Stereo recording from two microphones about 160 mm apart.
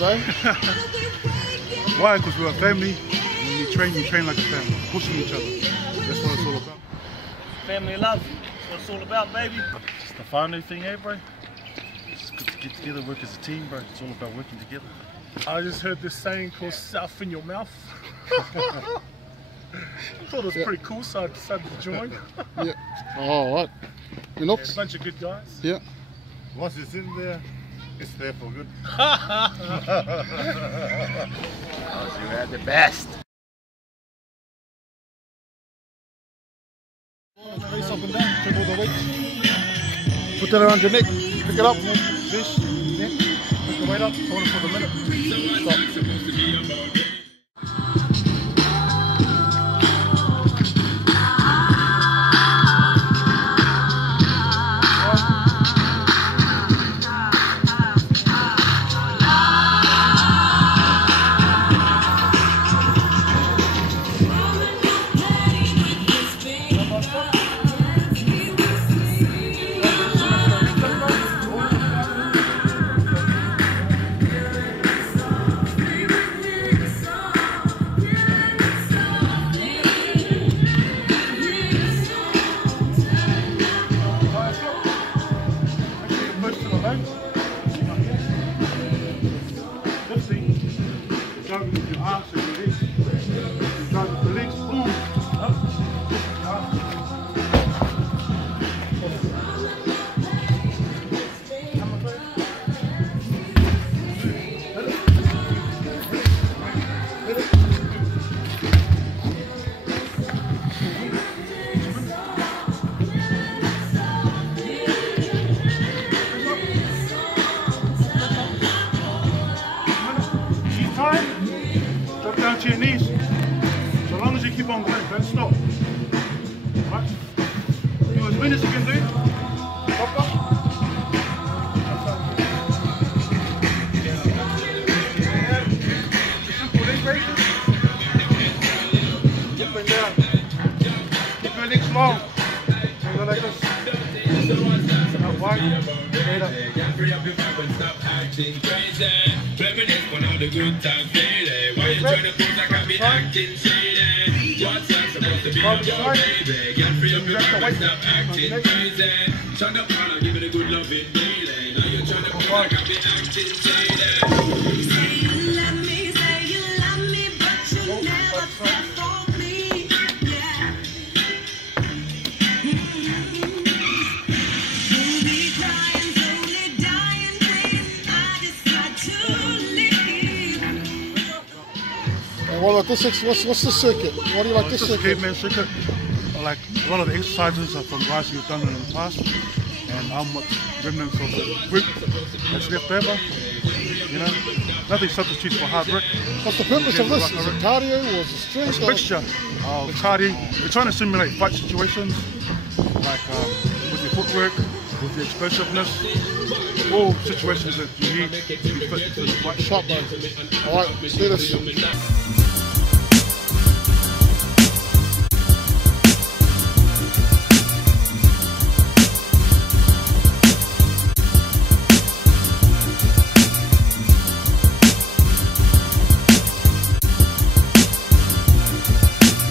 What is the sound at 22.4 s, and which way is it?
Speech, 5° right (ahead or behind).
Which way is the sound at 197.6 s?
25° right (ahead or behind).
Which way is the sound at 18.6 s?
20° left (ahead or behind).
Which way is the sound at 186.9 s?
10° left (ahead or behind).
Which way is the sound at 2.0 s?
10° left (ahead or behind).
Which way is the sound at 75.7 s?
25° right (ahead or behind).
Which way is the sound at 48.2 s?
60° left (ahead or behind).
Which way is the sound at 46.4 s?
45° left (ahead or behind).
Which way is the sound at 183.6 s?
35° right (ahead or behind).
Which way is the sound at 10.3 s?
5° left (ahead or behind).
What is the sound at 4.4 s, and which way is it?
Music, 50° right (ahead or behind).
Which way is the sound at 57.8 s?
20° right (ahead or behind).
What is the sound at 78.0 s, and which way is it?
Music, 25° right (ahead or behind).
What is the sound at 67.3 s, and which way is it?
Music, 40° right (ahead or behind).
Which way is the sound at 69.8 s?
40° right (ahead or behind).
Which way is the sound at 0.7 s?
45° right (ahead or behind).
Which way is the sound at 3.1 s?
50° right (ahead or behind).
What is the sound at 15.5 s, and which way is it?
Speech, 20° right (ahead or behind).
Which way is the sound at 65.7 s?
40° right (ahead or behind).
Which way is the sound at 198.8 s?
20° left (ahead or behind).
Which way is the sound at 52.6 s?
35° left (ahead or behind).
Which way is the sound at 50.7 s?
25° left (ahead or behind).